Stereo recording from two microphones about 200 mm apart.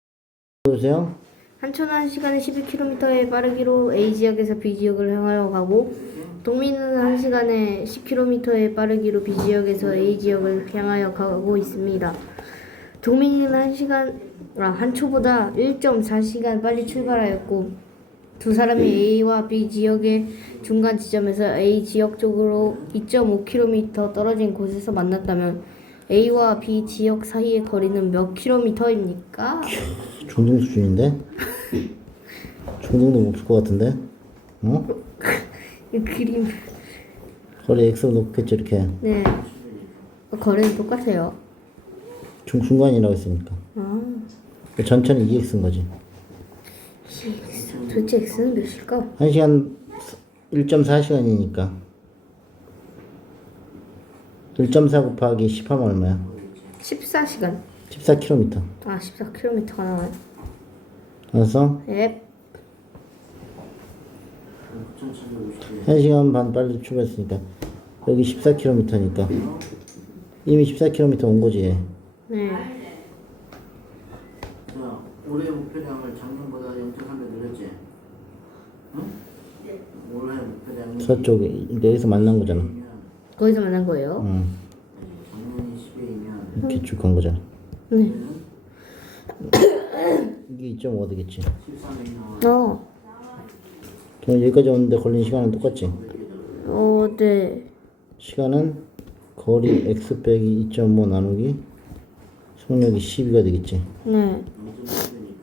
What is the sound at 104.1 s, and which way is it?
Speech, 55° left (ahead or behind).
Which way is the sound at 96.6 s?
55° left (ahead or behind).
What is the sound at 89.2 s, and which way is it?
Cough, 50° left (ahead or behind).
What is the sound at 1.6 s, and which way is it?
A woman's voice, 55° left (ahead or behind).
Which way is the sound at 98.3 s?
Centre (ahead or behind).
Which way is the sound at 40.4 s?
50° left (ahead or behind).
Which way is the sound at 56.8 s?
55° left (ahead or behind).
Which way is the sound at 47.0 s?
50° left (ahead or behind).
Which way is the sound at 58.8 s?
50° left (ahead or behind).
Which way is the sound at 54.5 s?
Centre (ahead or behind).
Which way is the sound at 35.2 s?
50° left (ahead or behind).